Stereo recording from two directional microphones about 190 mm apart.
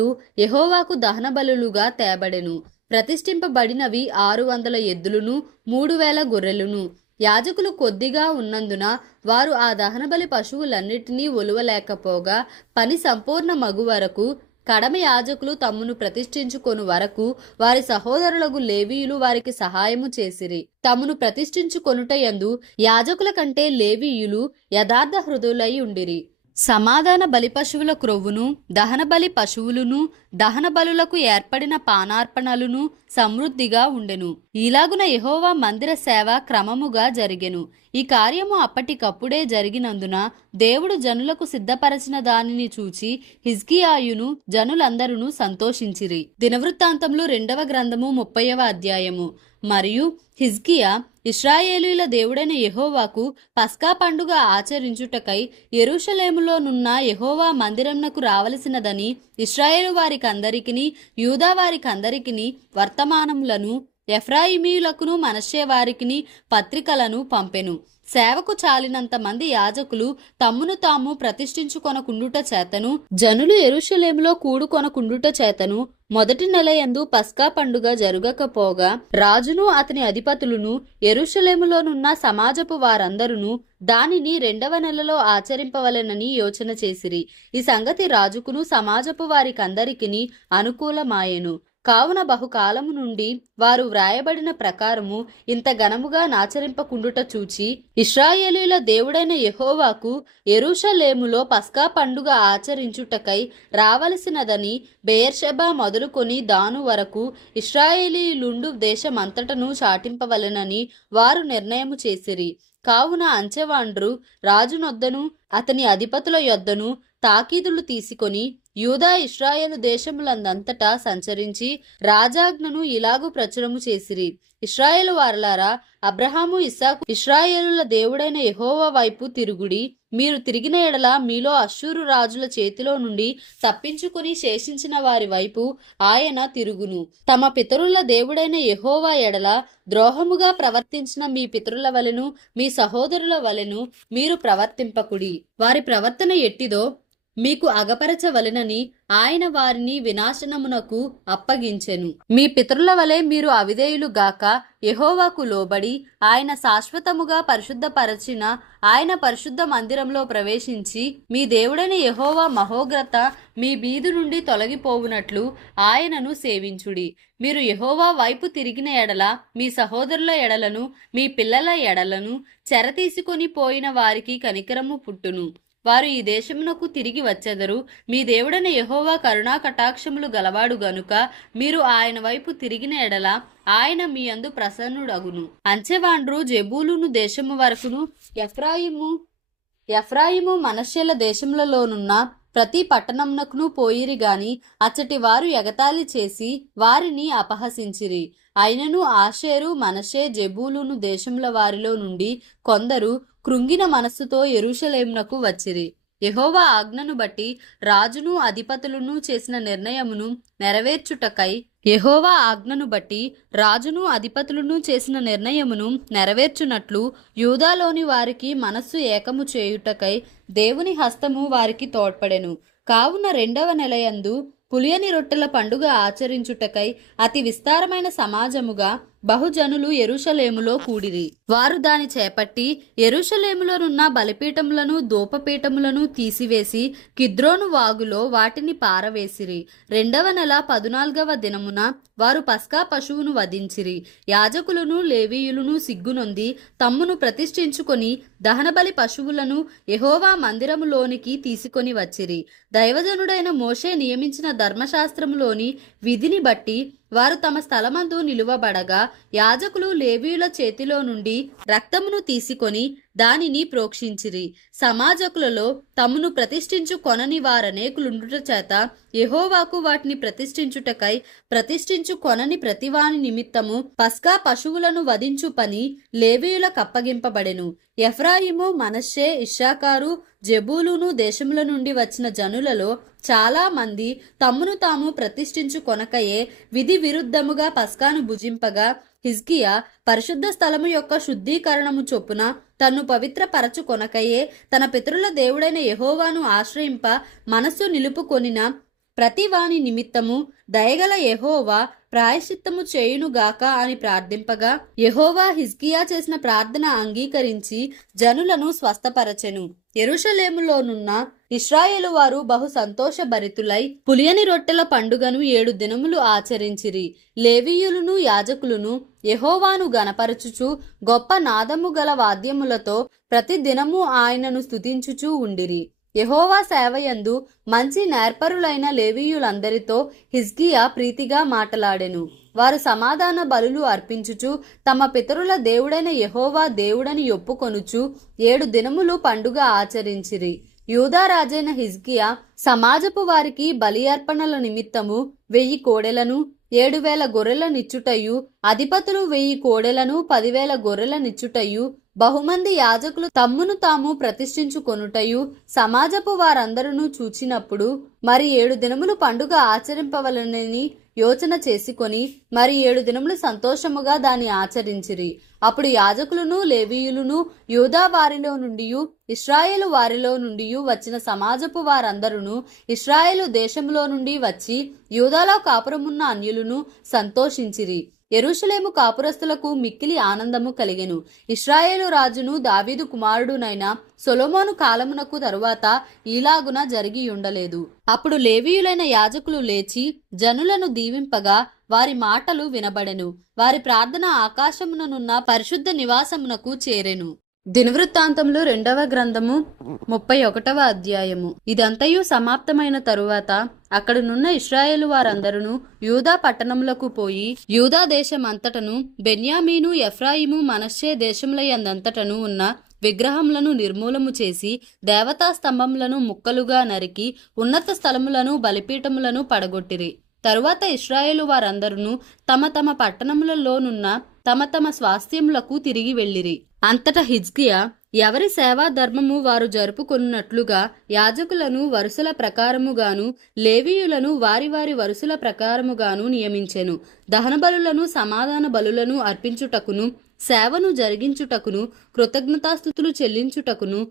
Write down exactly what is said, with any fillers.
యెహోవాకు దహనబలులుగా తేబడెను. ప్రతిష్ఠింపబడినవి ఆరు వందల ఎద్దులును మూడు వేల గొర్రెలును. యాజకులు కొద్దిగా ఉన్నందున వారు ఆ దహనబలి పశువులన్నిటినీ ఒలువలేకపోగా పని సంపూర్ణ మగు వరకు, కడమ యాజకులు తమ్మును ప్రతిష్ఠించుకొను వరకు వారి సహోదరులకు లేవీయులు వారికి సహాయము చేసిరి. తమ్మును ప్రతిష్ఠించుకొనుటయందు యాజకుల కంటే లేవీయులు యథార్థ హృదయులై ఉండిరి. సమాధాన బలి పశువుల క్రొవ్వును, దహన బలి పశువులును, దహన బలులకు ఏర్పడిన పానార్పణలును సమృద్ధిగా ఉండెను. ఇలాగున యెహోవా మందిర సేవ క్రమముగా జరిగెను. ఈ కార్యము అప్పటికప్పుడే జరిగినందున దేవుడు జనులకు సిద్ధపరచిన దానిని చూచి హిజ్కియాయును జనులందరూ సంతోషించిరి. దినవృత్తాంతములు రెండవ గ్రంథము ముప్పైవ అధ్యాయము. మరియు హిజ్కియా ఇశ్రాయేలీయుల దేవుడైన యెహోవాకు పస్కా పండుగ ఆచరించుటకై యెరూషలేములోనున్న యెహోవా మందిరమునకు రావలసినదని ఇశ్రాయేలు వారికందరికిని యూదా వారికందరికిని వర్తమానములను, ఎఫ్రాయిమీయులకును మనష్షే వారికిని పత్రికలను పంపెను. సేవకు చాలినంత మంది యాజకులు తమ్మును తాము ప్రతిష్ఠించుకొనకుండుట చేతను, జనులు యెరూషలేములో కూడుకొనకుండుట చేతను మొదటి నెలయందు పస్కా పండుగ జరుగకపోగా రాజును అతని అధిపతులను యెరూషలేములోనున్న సమాజపు వారందరూ దానిని రెండవ నెలలో ఆచరింపవలెనని యోచన చేసిరి. ఈ సంగతి రాజుకును సమాజపు వారికందరికిని అనుకూలమాయెను. కావున బహుకాలము నుండి వారు వ్రాయబడిన ప్రకారము ఇంత ఘనముగా నాచరింపకుండుట చూచి ఇశ్రాయేలీయుల దేవుడైన యెహోవాకు యెరూషలేములో పస్కా పండుగ ఆచరించుటకై రావలసినదని బెయేర్షెబా మొదలుకొని దాను వరకు ఇశ్రాయేలీయులుండు దేశమంతటను చాటింపవలెనని వారు నిర్ణయము చేసిరి. కావున అంచెవాండ్రు రాజునొద్దను అతని అధిపతుల యొద్దను తాకీదులు తీసుకొని యూదా ఇశ్రాయేలు దేశములందంతటా సంచరించి రాజాజ్ఞను ఇలాగు ప్రచురము చేసిరి. ఇశ్రాయేలు వారలారా, అబ్రహాము ఇస్సాకు ఇశ్రాయేలుల దేవుడైన యెహోవా వైపు తిరుగుడి. మీరు తిరిగిన ఎడల మీలో అష్షూరు రాజుల చేతిలో నుండి తప్పించుకుని శేషించిన వారి వైపు ఆయన తిరుగును. తమ పితరుల దేవుడైన యెహోవా ఎడల ద్రోహముగా ప్రవర్తించిన మీ పితరుల వలెను మీ సహోదరుల వలెను మీరు ప్రవర్తింపకుడి. వారి ప్రవర్తన ఎట్టిదో మీకు అగపరచవలెనని ఆయన వారిని వినాశనమునకు అప్పగించెను. మీ పితరుల వలె మీరు అవిధేయులు గాక యెహోవాకు లోబడి ఆయన శాశ్వతముగా పరిశుద్ధపరచిన ఆయన పరిశుద్ధ మందిరంలో ప్రవేశించి మీ దేవుడైన యెహోవా మహోగ్రత మీ బీదు నుండి తొలగిపోవునట్లు ఆయనను సేవించుడి. మీరు యెహోవా వైపు తిరిగిన ఎడల మీ సహోదరుల ఎడలను మీ పిల్లల ఎడలను చెర తీసుకొని పోయిన వారికి కనికరము పుట్టును. వారు ఈ దేశమునకు తిరిగి వచ్చెదరు. మీ దేవుడైన యెహోవా కరుణా కటాక్షములు గలవాడు గనుక మీరు ఆయన వైపు తిరిగిన ఎడల ఆయన మీ యందు ప్రసన్నుడగును. అంచెవాండ్రు జెబూలును దేశము వరకును ఎఫ్రాయిము ఎఫ్రాయిము మనష్షేల దేశములలోనున్న ప్రతి పట్టణమునకును పోయిరి గాని అచ్చటి వారు ఎగతాళి చేసి వారిని అపహసించిరి. అయినను ఆషేరు మనష్షే జెబూలును దేశముల వారిలో నుండి కొందరు కృంగిన మనస్సుతో యెరూషలేమునకు వచ్చిరి. యెహోవా ఆజ్ఞను బట్టి రాజును అధిపతులను చేసిన నిర్ణయమును నెరవేర్చుటకై యెహోవా ఆజ్ఞను బట్టి రాజును అధిపతులను చేసిన నిర్ణయమును నెరవేర్చునట్లు యూదాలోని వారికి మనస్సు ఏకము చేయుటకై దేవుని హస్తము వారికి తోడ్పడెను. కావున రెండవ నెలయందు పులియని రొట్టెల పండుగ ఆచరించుటకై అతి విస్తారమైన సమాజముగా బహుజనులు యెరూషలేములో కూడిరి. వారు దాని చేపట్టి యెరూషలేములోనున్న బలిపీఠములను దూపపీఠములను తీసివేసి కిద్రోను వాగులో వాటిని పారవేసి సిరి. రెండవ నెల పదునాలుగవ దినమున వారు పస్కా పశువును వధించిరి. యాజకులను లేవీయులను సిగ్గునొంది తమ్మును ప్రతిష్ఠించుకొని దహనబలి పశువులను యెహోవా మందిరములోనికి తీసుకొని వచ్చిరి. దైవజనుడైన మోషే నియమించిన ధర్మశాస్త్రములోని విధిని బట్టి వారు తమ స్థలమందు నిలువబడగా యాజకులు లేవీయుల చేతిలో నుండి రక్తమును తీసుకొని దానిని ప్రోక్షించిరి. సమాజకులలో తమను ప్రతిష్ఠించు కొనని వారనేకులుండుట చేత యెహోవాకు వాటిని ప్రతిష్ఠించుటకై ప్రతిష్ఠించు కొనని ప్రతివాని నిమిత్తము పస్కా పశువులను వధించు పని లేవీయులకు అప్పగింపబడెను. ఎఫ్రాయిము, మనష్షే, ఇశ్శాకారు, జెబూలూను దేశముల నుండి వచ్చిన జనులలో చాలా మంది తమ్మును తాము ప్రతిష్ఠించు కొనకయే విధి విరుద్ధముగా పస్కాను భుజింపగా హిజ్కియా పరిశుద్ధ స్థలము యొక్క శుద్ధీకరణము చొప్పున తన్ను పవిత్ర పరచు కొనకయే తన పితరుల దేవుడైన యెహోవాను ఆశ్రయింప మనస్సు నిలుపుకొనిన ప్రతి వాని నిమిత్తము దయగల యెహోవా ప్రాయశ్చిత్తము చేయునుగాక అని ప్రార్థింపగా యెహోవా హిజ్కియా చేసిన ప్రార్థన అంగీకరించి జనులను స్వస్థపరచెను. యెరూషలేములోనున్న ఇశ్రాయేలు వారు బహు సంతోష భరితులై పులియని రొట్టెల పండుగను ఏడు దినములు ఆచరించిరి. లేవీయులను యాజకులను యెహోవాను గణపరచుచు గొప్ప నాదము గల వాద్యములతో ప్రతి దినము ఆయనను స్తుతించుచూ ఉండిరి. యెహోవా సేవయందు మంచి నేర్పరులైన లేవీయులందరితో హిజ్కియా ప్రీతిగా మాటలాడెను. వారు సమాధాన బలులు అర్పించుచు తమ పితరుల దేవుడైన యెహోవా దేవుడని ఒప్పుకొనుచు ఏడు దినములు పండుగ ఆచరించిరి. యూదా రాజైన హిజ్కియా సమాజపు వారికి బలి అర్పణల నిమిత్తము వెయ్యి కోడెలను ఏడు వేల గొర్రెల నిచ్చుటయు, అధిపతులు వెయ్యి కోడెలను పదివేల గొర్రెల నిచ్చుటయు, బహుమంది యాజకులు తమ్మును తాము ప్రతిష్ఠించుకొనుటయు సమాజపు వారందరూ చూచినప్పుడు మరి ఏడు దినములు పండుగ ఆచరింపవలనని యోచన చేసుకొని మరి ఏడు దినములు సంతోషముగా దాన్ని ఆచరించిరి. అప్పుడు యాజకులను లేవీయులను యూదా వారిలో నుండి ఇశ్రాయేలు వారిలో నుండి వచ్చిన సమాజపు వారందరూ ఇశ్రాయేలు దేశంలో నుండి వచ్చి యూదాలో కాపురమున్న అన్యులను సంతోషించిరి. యెరూషలేము కాపురస్తులకు మిక్కిలి ఆనందము కలిగెను. ఇశ్రాయేలు రాజును దావీదు కుమారుడునైన సొలొమోను కాలమునకు తరువాత ఈలాగున జరిగి ఉండలేదు. అప్పుడు లేవీయులైన యాజకులు లేచి జనులను దీవింపగా వారి మాటలు వినబడెను. వారి ప్రార్థన ఆకాశముననున్న పరిశుద్ధ నివాసమునకు చేరెను. దినవృత్తాంతములు రెండవ గ్రంథము ముప్పై ఒకటవ అధ్యాయము. ఇదంతయు సమాప్తమైన తరువాత అక్కడనున్న ఇశ్రాయేలు వారందరూ యూదా పట్టణములకు పోయి యూదా దేశమంతటను బెన్యామీను, ఎఫ్రాయిము, మనష్షే దేశములయందంతటను ఉన్న విగ్రహములను నిర్మూలము చేసి దేవతా స్తంభములను ముక్కలుగా నరికి ఉన్నత స్థలములను బలిపీఠములను పడగొట్టిరి. తరువాత ఇశ్రాయేలు వారందరూ తమ తమ పట్టణములలోనున్న తమ తమ స్వాస్థ్యములకు తిరిగి వెళ్ళిరి. అంతటా హిజ్కియా ఎవరి సేవా ధర్మము వారు జరుపుకొనున్నట్లుగా యాజకులను వరుసల ప్రకారముగాను లేవీయులను వారి వారి వరుసల ప్రకారముగాను నియమించెను. దహన బలులను సమాధాన బలులను అర్పించుటకును సేవను జరిగించుటకును కృతజ్ఞతాస్తుతులు చెల్లించుటకును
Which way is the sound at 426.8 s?
45° right (ahead or behind).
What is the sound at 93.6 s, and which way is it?
Speech, 20° right (ahead or behind).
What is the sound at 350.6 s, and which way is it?
Speech, 20° right (ahead or behind).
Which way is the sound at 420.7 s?
35° right (ahead or behind).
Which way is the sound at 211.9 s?
40° right (ahead or behind).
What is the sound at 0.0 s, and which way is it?
Speech, 35° right (ahead or behind).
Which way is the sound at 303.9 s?
35° right (ahead or behind).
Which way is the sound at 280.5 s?
30° right (ahead or behind).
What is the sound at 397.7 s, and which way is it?
A woman's voice, 20° right (ahead or behind).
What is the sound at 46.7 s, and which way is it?
A woman's voice, 35° right (ahead or behind).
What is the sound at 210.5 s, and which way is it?
A woman's voice, 30° right (ahead or behind).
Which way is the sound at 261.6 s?
30° right (ahead or behind).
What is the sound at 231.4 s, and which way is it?
Speech, 50° right (ahead or behind).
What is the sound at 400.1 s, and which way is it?
Speech, 25° right (ahead or behind).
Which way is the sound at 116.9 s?
20° right (ahead or behind).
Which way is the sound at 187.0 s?
30° right (ahead or behind).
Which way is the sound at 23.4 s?
35° right (ahead or behind).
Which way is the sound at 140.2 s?
25° right (ahead or behind).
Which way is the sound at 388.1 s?
30° right (ahead or behind).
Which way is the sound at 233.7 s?
50° right (ahead or behind).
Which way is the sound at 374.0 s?
20° right (ahead or behind).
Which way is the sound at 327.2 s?
15° right (ahead or behind).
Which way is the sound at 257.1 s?
40° right (ahead or behind).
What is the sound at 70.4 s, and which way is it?
Speech, 30° right (ahead or behind).